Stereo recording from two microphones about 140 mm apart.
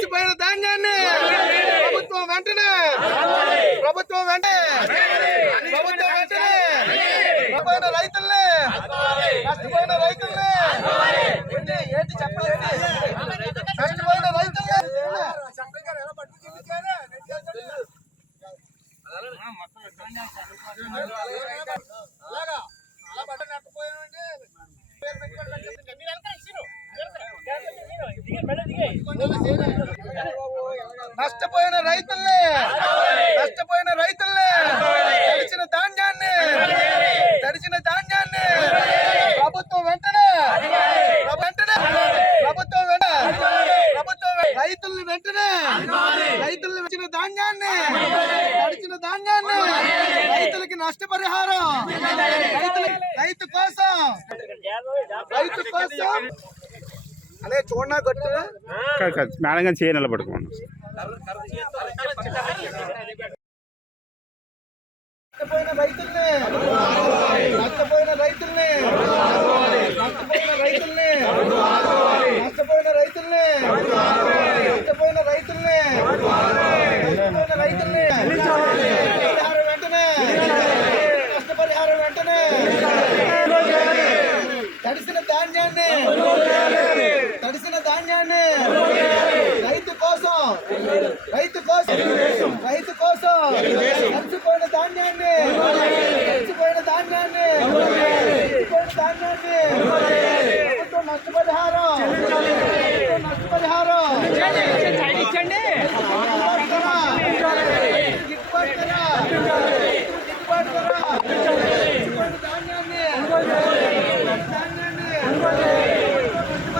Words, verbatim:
పోయిన ధాన్యాన్ని ప్రభుత్వం వెంటనే ప్రభుత్వం వెంటనే ప్రభుత్వం వెంటనే నష్టపోయిన రైతుల్ని నష్టపోయిన రైతుల్ని ఏంటి చెప్పలేదు నష్టపోయిన రైతుల్ని నష్టపోయిన రైతుల్ని నష్టపోయిన రైతుల్ని తడిచిన ధాన్యాన్ని తడిచిన ధాన్యాన్ని ప్రభుత్వం వెంటనే వెంటనే ప్రభుత్వం వెంటనే ప్రభుత్వం రైతుల్ని వెంటనే రైతుల్ని వచ్చిన ధాన్యాన్ని తడిచిన ధాన్యాన్ని రైతులకి నష్టపరిహారం రైతు కోసం రైతు కోసం అదే చూడనా గట్టు మేడం గారు చేయ నిలబడుకోండి నష్టపోయిన రైతుల్ని నష్టపోయిన రైతుల్ని నష్టపోయిన రైతుల్ని నష్టపోయిన రైతుల్ని నష్టపోయిన రైతుల్ని నష్టపోయిన రైతుల్ని పరిహారం వెంటనే నష్టపరిహారం వెంటనే తడిసిన ధాన్యాన్ని తడిసిన ధాన్యాన్ని రైతు కోసం రైతు కోసం రైతు కోసం తడిసిపోయిన ధాన్యాన్ని తడిసిపోయిన ధాన్యాన్ని తడిసిపోయిన ధాన్యాన్ని ప్రభుత్వం నష్టపరిహారం ప్రభుత్వం నష్టపరిహారం ఇచ్చండి గిట్టుబాటు కరా గిట్టుబాటు కరా తడిసిపోయిన ధాన్యాన్ని ధాన్యాన్ని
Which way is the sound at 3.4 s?
Centre (ahead or behind).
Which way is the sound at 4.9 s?
85° right.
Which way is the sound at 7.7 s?
5° right (ahead or behind).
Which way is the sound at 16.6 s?
15° right (ahead or behind).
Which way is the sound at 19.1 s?
15° right (ahead or behind).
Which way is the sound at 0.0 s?
5° left (ahead or behind).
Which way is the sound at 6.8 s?
80° right.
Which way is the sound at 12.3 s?
10° left (ahead or behind).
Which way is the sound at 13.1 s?
Centre (ahead or behind).